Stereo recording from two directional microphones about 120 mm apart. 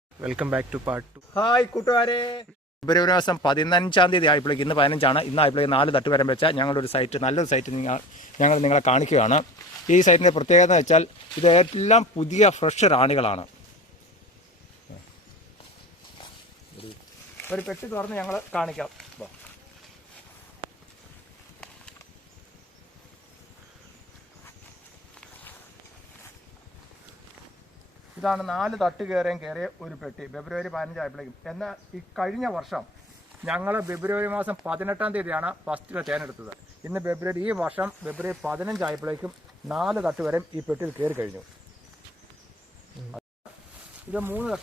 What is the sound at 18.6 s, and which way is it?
Speech, centre (ahead or behind).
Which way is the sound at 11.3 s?
50° left (ahead or behind).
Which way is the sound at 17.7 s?
20° left (ahead or behind).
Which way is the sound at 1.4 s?
40° left (ahead or behind).